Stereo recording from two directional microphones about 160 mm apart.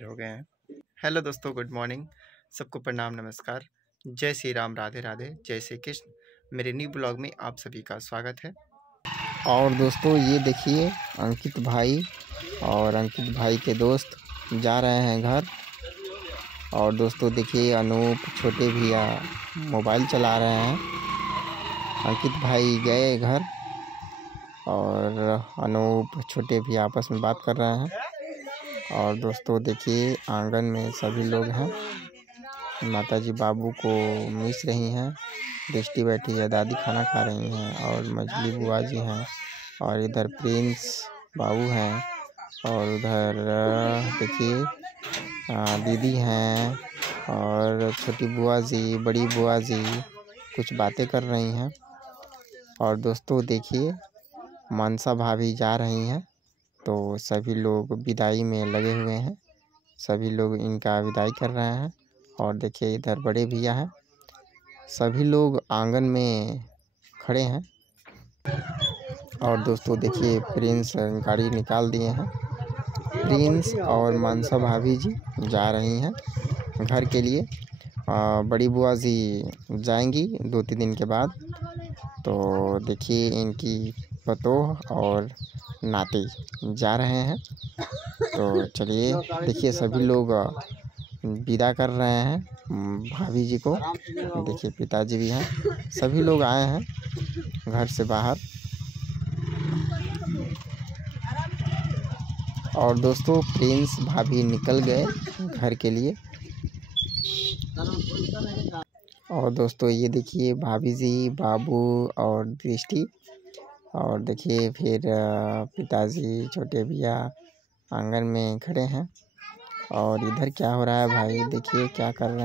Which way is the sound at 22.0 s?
25° right (ahead or behind).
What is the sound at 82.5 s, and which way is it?
Speech, 25° right (ahead or behind).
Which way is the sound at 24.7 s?
20° right (ahead or behind).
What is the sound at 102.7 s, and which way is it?
Speech, 20° right (ahead or behind).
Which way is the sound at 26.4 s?
30° right (ahead or behind).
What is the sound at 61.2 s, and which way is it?
Speech, 20° right (ahead or behind).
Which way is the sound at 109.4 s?
25° right (ahead or behind).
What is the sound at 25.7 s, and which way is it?
Speech, 15° right (ahead or behind).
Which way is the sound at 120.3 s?
20° right (ahead or behind).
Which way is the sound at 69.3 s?
20° right (ahead or behind).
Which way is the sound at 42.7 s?
20° right (ahead or behind).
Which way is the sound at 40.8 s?
20° right (ahead or behind).